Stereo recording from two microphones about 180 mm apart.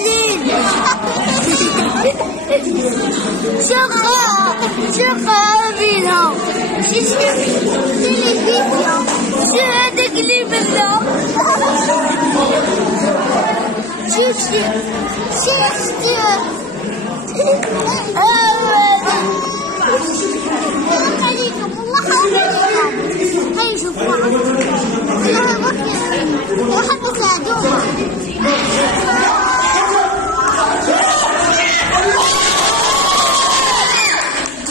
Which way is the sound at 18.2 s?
20° right (ahead or behind).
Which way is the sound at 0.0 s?
10° right (ahead or behind).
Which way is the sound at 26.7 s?
20° left (ahead or behind).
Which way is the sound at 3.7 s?
10° right (ahead or behind).